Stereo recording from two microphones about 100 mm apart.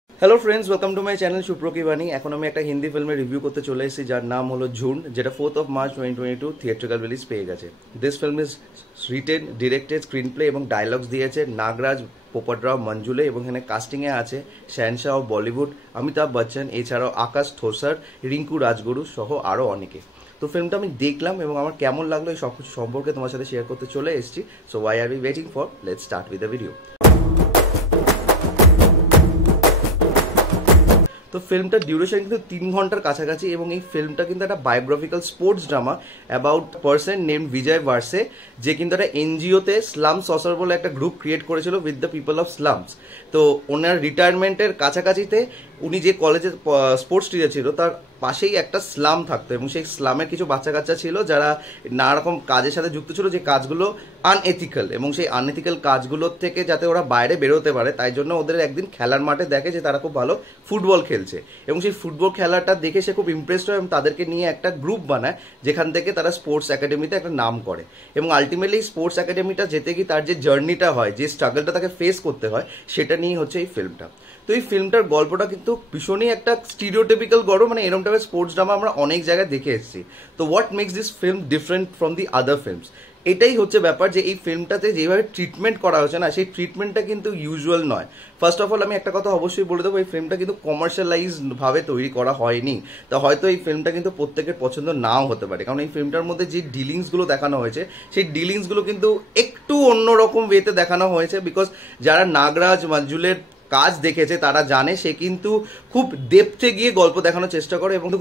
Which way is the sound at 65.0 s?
20° right (ahead or behind).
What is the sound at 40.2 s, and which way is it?
Speech, 30° right (ahead or behind).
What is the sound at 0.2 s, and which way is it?
A man's voice, 20° right (ahead or behind).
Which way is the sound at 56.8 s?
30° right (ahead or behind).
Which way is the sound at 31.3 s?
20° right (ahead or behind).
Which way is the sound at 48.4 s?
15° right (ahead or behind).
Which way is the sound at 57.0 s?
15° right (ahead or behind).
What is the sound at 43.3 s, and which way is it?
Speech, 15° right (ahead or behind).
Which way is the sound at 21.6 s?
20° right (ahead or behind).